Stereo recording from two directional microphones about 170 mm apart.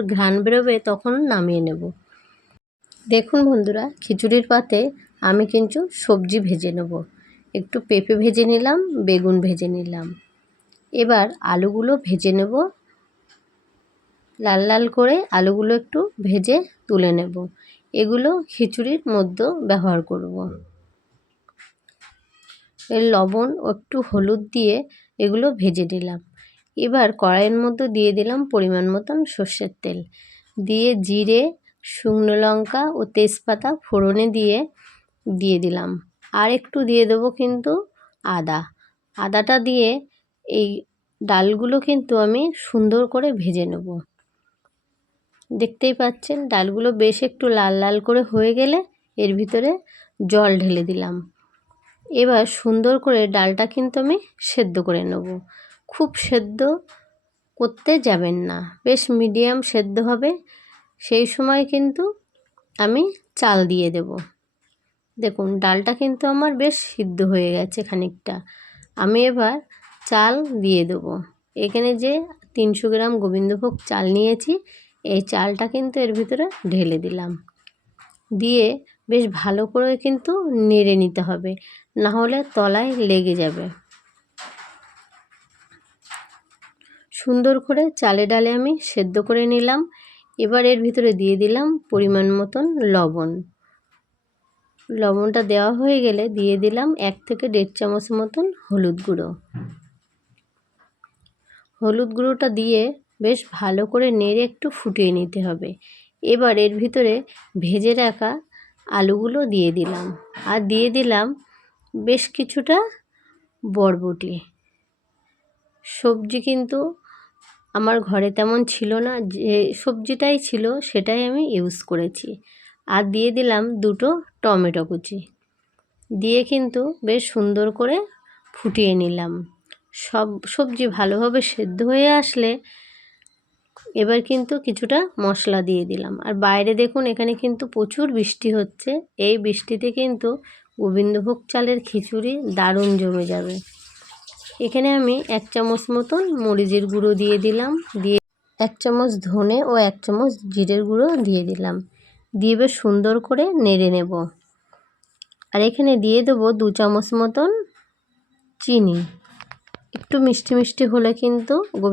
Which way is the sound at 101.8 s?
15° left (ahead or behind).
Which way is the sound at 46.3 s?
15° left (ahead or behind).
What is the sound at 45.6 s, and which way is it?
A woman's voice, 15° left (ahead or behind).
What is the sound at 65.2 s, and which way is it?
A woman's voice, 15° left (ahead or behind).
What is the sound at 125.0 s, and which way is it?
Speech, 10° left (ahead or behind).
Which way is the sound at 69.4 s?
15° left (ahead or behind).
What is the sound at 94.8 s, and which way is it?
Speech, 15° left (ahead or behind).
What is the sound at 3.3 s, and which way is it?
Speech, 10° left (ahead or behind).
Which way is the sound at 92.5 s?
10° left (ahead or behind).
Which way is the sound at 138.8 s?
10° left (ahead or behind).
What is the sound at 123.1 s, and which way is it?
A woman's voice, 10° left (ahead or behind).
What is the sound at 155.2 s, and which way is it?
Speech, 10° left (ahead or behind).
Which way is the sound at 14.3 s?
15° left (ahead or behind).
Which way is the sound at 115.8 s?
10° left (ahead or behind).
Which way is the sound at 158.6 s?
15° left (ahead or behind).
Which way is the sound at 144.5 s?
15° left (ahead or behind).